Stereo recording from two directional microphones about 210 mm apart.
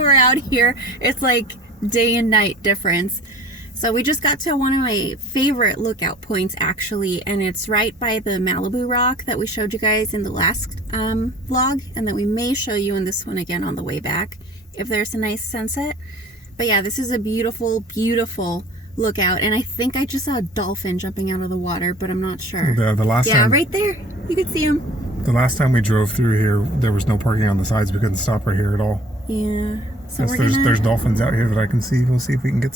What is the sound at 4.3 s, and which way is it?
Speech, 20° left (ahead or behind).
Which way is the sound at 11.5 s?
20° left (ahead or behind).